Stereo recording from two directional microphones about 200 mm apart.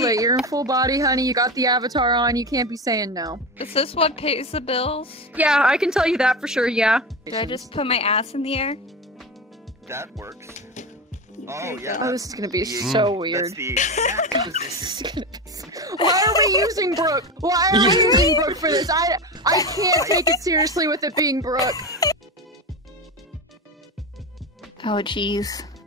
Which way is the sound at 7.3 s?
20° left (ahead or behind).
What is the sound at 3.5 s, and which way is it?
A woman's voice, 30° left (ahead or behind).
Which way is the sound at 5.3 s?
5° right (ahead or behind).